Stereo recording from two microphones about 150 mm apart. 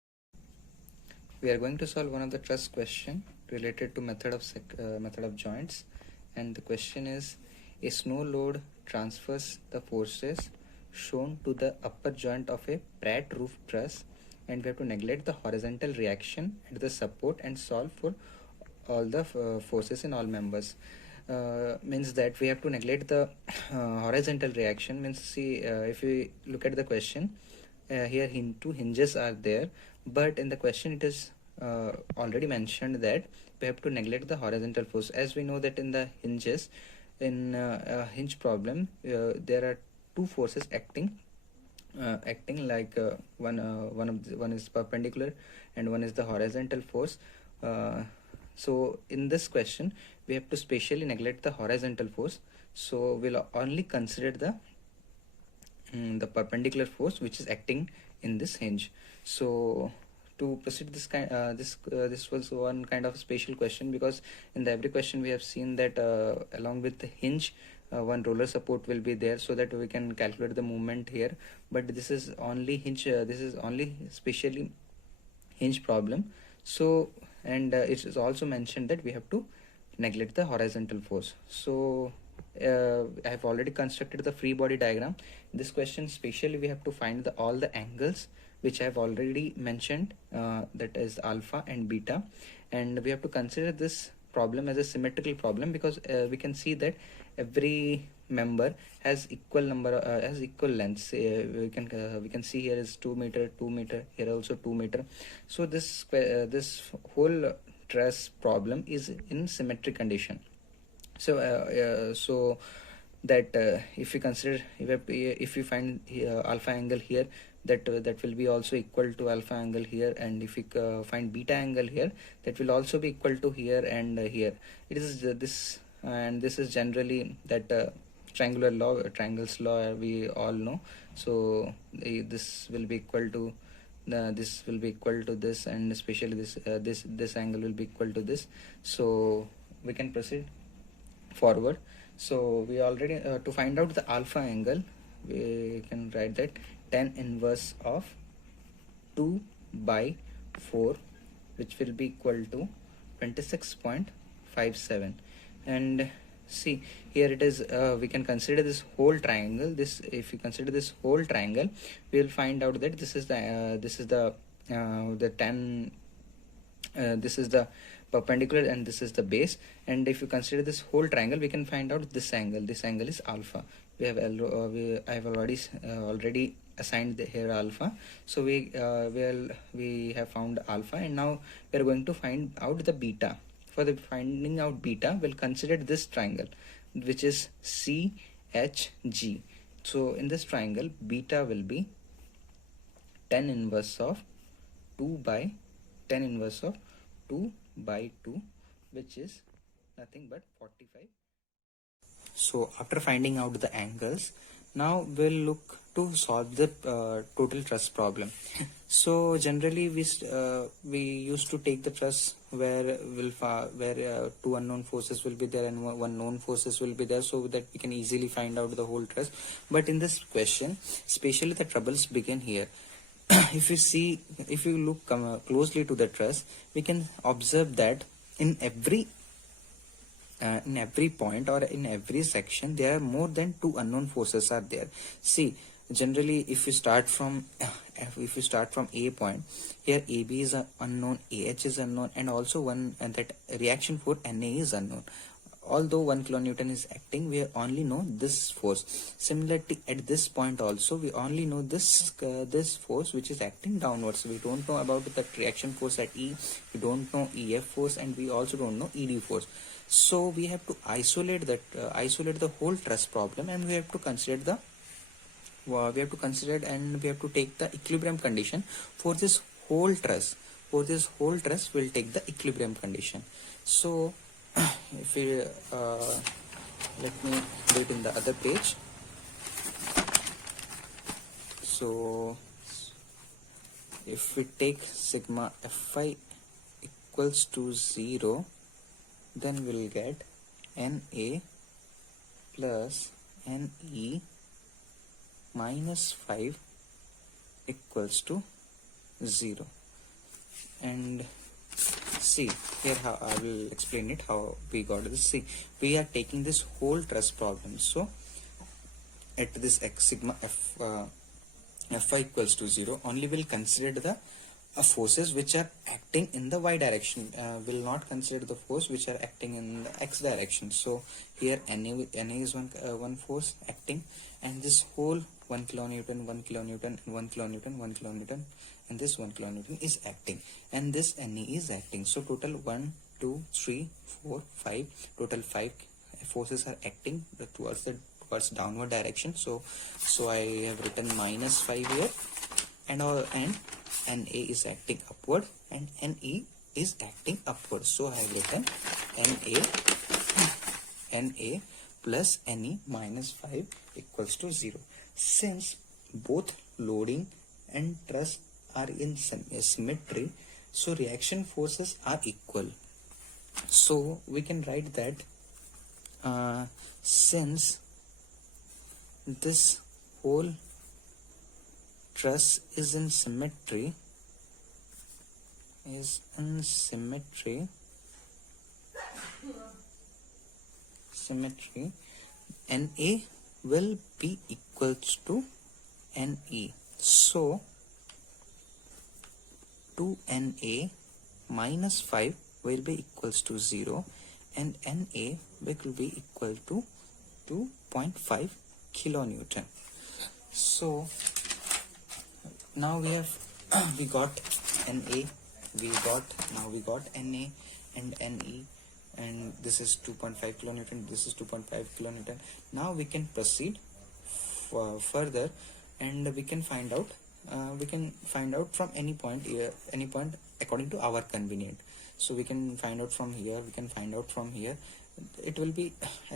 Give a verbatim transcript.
We are going to solve one of the trust question related to method of sec uh, method of joints, and the question is: a snow load transfers the forces shown to the upper joint of a Pratt roof truss, and we have to neglect the horizontal reaction at the support and solve for all the uh, forces in all members. Uh, means that we have to neglect the uh, horizontal reaction. Means see, uh, if we look at the question, uh, here hin two hinges are there, but in the question it is uh, already mentioned that we have to neglect the horizontal force. As we know that in the hinges, in uh, a hinge problem, uh, there are two forces acting uh, acting like uh, one uh, one of the, one is perpendicular and one is the horizontal force. Uh, so in this question we have to specially neglect the horizontal force, so we'll only consider the um, the perpendicular force which is acting in this hinge. So to proceed this kind uh, this uh, this was one kind of special question, because in the every question we have seen that uh, along with the hinge uh, one roller support will be there, so that we can calculate the movement here. But this is only hinge uh, this is only specially hinge problem. So and uh, it is also mentioned that we have to neglect the horizontal force. So uh, I have already constructed the free body diagram. This question specially we have to find the all the angles which I have already mentioned, uh, that is alpha and beta, and we have to consider this problem as a symmetrical problem, because uh, we can see that every member has equal number uh, has equal lengths. Uh, we can uh, we can see here is two meter, two meter, here also two meter. So this uh, this whole truss problem is in symmetric condition. So uh, uh, so that uh, if we consider if we, if we find uh, alpha angle here, that uh, that will be also equal to alpha angle here, and if we uh, find beta angle here, that will also be equal to here and uh, here. It is uh, this and this is generally that uh, triangular law, uh, triangles law we all know. So uh, this will be equal to uh, this will be equal to this, and especially this uh, this this angle will be equal to this. So we can proceed forward. So we already uh, to find out the alpha angle, we can write that tan inverse of two by four, which will be equal to twenty-six point five seven. And see here it is, uh, we can consider this whole triangle. This if you consider this whole triangle, we will find out that this is the uh, this is the uh, the tan uh, this is the perpendicular and this is the base. And if you consider this whole triangle, we can find out this angle. This angle is alpha. We have uh, we I have already uh, already assigned the here alpha. So we uh, well we have found alpha, and now we are going to find out the beta. For the finding out beta, we'll consider this triangle, which is C H G. So in this triangle, beta will be tan inverse of two by tan inverse of two by two, which is nothing but forty-five. So after finding out the angles, now we'll look to solve the uh, total truss problem. So generally we uh, we used to take the truss where will where uh, two unknown forces will be there and one known forces will be there, so that we can easily find out the whole truss. But in this question, especially the troubles begin here. If you see, if you look uh, closely to the truss, we can observe that in every Uh, in every point or in every section there are more than two unknown forces are there. See, generally if you start from if you start from A point, here A B is unknown, A H is unknown, and also one and that reaction force N A is unknown. Although one kilonewton is acting, we only know this force. Similarly, at this point also we only know this uh, this force which is acting downwards. We don't know about the reaction force at E, we don't know E F force, and we also don't know E D force. So we have to isolate that uh, isolate the whole truss problem, and we have to consider the uh, we have to consider and we have to take the equilibrium condition for this whole truss. For this whole truss, we'll take the equilibrium condition. So if we uh, let me do it in the other page. So if we take sigma Fi equals to zero, then we'll get N A plus N E minus five equals to zero. And see here how I will explain it how we got this. See, we are taking this whole truss problem. So at this x sigma f uh, Fi equals to zero, only will consider the uh, forces which are acting in the y direction, uh, will not consider the force which are acting in the x direction. So here N A, N A is one uh, one force acting, and this whole one kilonewton, one kilonewton, and one kilonewton, one kilonewton, and this one kilonewton is acting, and this N A is acting. So total one, two, three, four, five, total five forces are acting towards the towards downward direction. So so I have written minus five here, and all and N A is acting upward and N E is acting upward. So I have written N A N A plus N E minus five equals to zero. Since both loading and truss are in symmetry, so reaction forces are equal. So we can write that uh, since this whole truss is in symmetry is in symmetry symmetry N A will be equals to N E. So two N A minus five will be equals to zero, and N A will be equal to two point five kilonewton. So now we have we got N A, we got now we got N A and N E, and this is two point five kilonewton, this is two point five kilonewton. Now we can proceed further, and we can find out uh, we can find out from any point here, any point according to our convenient. So we can find out from here, we can find out from here. It will be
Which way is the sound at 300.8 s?
40° left (ahead or behind).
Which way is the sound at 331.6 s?
45° left (ahead or behind).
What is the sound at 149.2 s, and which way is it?
Speech, 60° left (ahead or behind).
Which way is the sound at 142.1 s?
55° left (ahead or behind).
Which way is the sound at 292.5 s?
40° left (ahead or behind).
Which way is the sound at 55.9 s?
50° left (ahead or behind).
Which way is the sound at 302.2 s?
45° left (ahead or behind).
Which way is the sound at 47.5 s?
55° left (ahead or behind).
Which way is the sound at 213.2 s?
45° left (ahead or behind).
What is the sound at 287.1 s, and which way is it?
Speech, 40° left (ahead or behind).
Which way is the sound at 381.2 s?
40° left (ahead or behind).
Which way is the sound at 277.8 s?
40° left (ahead or behind).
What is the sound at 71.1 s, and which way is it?
Speech, 55° left (ahead or behind).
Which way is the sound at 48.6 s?
55° left (ahead or behind).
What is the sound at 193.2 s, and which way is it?
Speech, 60° left (ahead or behind).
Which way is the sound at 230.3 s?
45° left (ahead or behind).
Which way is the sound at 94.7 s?
55° left (ahead or behind).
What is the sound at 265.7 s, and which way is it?
Speech, 40° left (ahead or behind).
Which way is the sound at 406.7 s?
45° left (ahead or behind).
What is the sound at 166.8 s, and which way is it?
Speech, 60° left (ahead or behind).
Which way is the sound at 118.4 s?
60° left (ahead or behind).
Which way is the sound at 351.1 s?
45° left (ahead or behind).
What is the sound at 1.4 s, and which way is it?
Speech, 65° left (ahead or behind).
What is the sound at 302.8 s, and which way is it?
Speech, 40° left (ahead or behind).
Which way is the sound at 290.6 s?
45° left (ahead or behind).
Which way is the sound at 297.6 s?
40° left (ahead or behind).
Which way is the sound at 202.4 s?
50° left (ahead or behind).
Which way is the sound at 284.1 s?
40° left (ahead or behind).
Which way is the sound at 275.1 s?
35° left (ahead or behind).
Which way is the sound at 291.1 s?
45° left (ahead or behind).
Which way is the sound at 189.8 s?
60° left (ahead or behind).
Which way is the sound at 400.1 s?
40° left (ahead or behind).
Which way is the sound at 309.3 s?
45° left (ahead or behind).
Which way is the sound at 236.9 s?
40° left (ahead or behind).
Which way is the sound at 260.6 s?
40° left (ahead or behind).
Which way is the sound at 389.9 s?
45° left (ahead or behind).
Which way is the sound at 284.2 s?
40° left (ahead or behind).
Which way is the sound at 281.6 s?
40° left (ahead or behind).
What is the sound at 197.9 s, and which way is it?
Speech, 65° left (ahead or behind).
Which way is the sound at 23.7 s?
60° left (ahead or behind).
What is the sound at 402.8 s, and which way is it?
Speech, 35° left (ahead or behind).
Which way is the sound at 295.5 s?
40° left (ahead or behind).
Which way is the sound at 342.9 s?
45° left (ahead or behind).